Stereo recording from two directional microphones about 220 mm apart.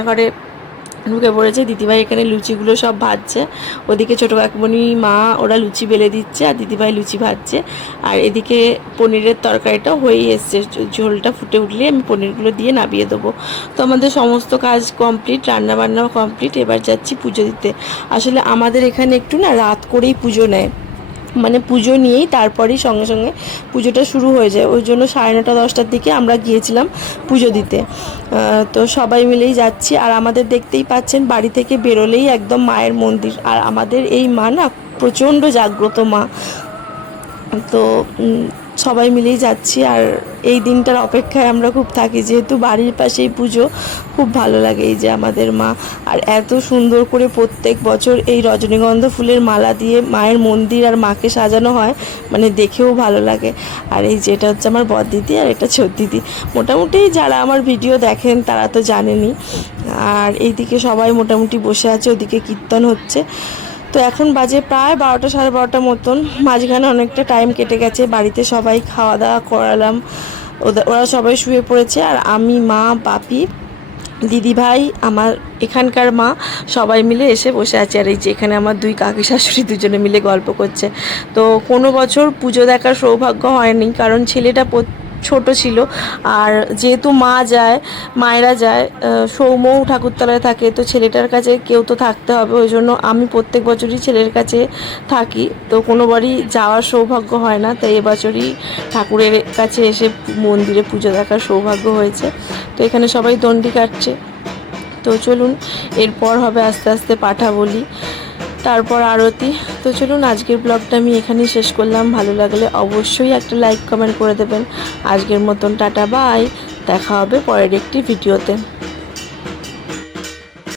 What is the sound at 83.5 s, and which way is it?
A woman's voice, 10° left (ahead or behind).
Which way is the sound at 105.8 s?
25° left (ahead or behind).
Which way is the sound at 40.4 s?
35° left (ahead or behind).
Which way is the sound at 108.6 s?
25° left (ahead or behind).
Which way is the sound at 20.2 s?
40° left (ahead or behind).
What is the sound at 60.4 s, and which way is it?
A woman's voice, 35° left (ahead or behind).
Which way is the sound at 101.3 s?
20° left (ahead or behind).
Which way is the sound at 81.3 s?
20° left (ahead or behind).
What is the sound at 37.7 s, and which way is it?
A woman's voice, 35° left (ahead or behind).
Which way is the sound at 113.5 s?
25° left (ahead or behind).